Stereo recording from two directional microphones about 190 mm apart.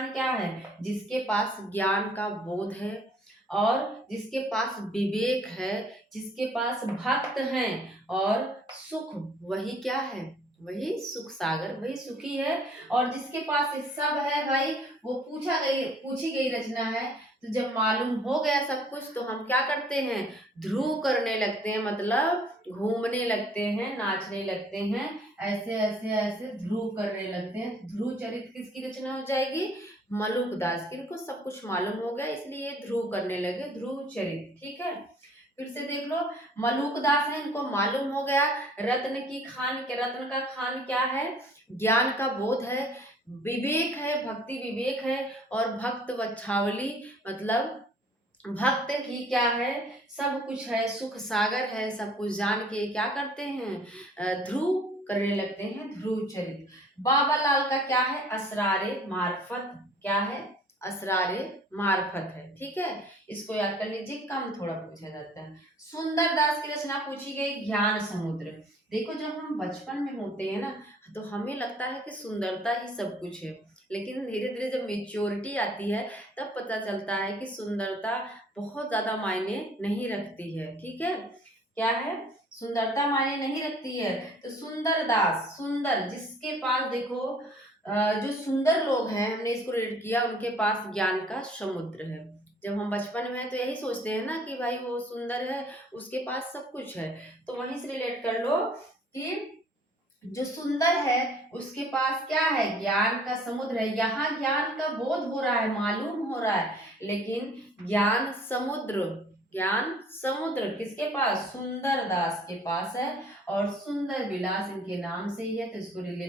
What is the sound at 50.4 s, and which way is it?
A woman's voice, 5° right (ahead or behind).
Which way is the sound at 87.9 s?
10° left (ahead or behind).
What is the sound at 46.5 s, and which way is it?
A woman's voice, 10° left (ahead or behind).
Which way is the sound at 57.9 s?
15° left (ahead or behind).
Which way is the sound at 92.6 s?
10° left (ahead or behind).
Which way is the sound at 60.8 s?
15° left (ahead or behind).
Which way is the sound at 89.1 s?
15° left (ahead or behind).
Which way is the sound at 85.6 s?
10° left (ahead or behind).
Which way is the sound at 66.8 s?
10° left (ahead or behind).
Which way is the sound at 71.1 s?
10° left (ahead or behind).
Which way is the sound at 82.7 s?
20° left (ahead or behind).